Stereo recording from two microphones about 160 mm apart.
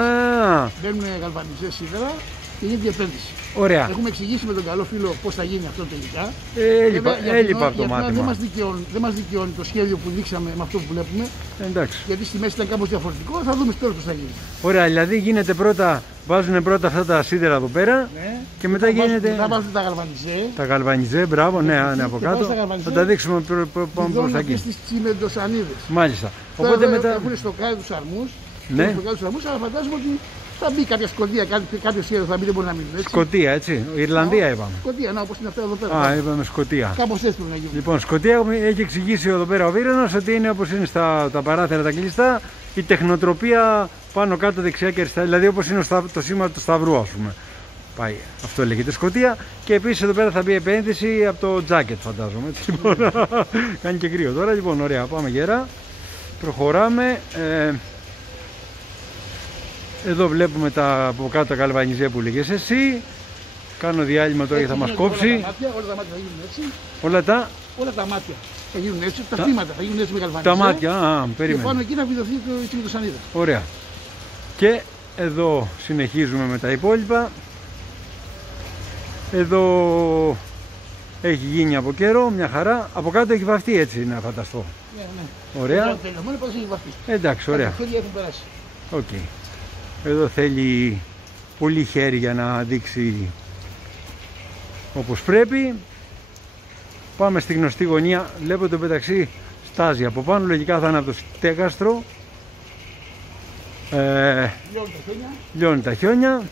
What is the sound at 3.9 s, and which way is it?
Speech, 35° right (ahead or behind).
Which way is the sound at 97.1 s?
10° right (ahead or behind).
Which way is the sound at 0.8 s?
30° right (ahead or behind).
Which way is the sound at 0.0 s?
5° right (ahead or behind).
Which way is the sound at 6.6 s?
10° right (ahead or behind).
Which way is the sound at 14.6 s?
5° right (ahead or behind).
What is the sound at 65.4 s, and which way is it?
Speech, 20° right (ahead or behind).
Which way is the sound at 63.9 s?
5° right (ahead or behind).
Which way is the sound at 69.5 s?
35° right (ahead or behind).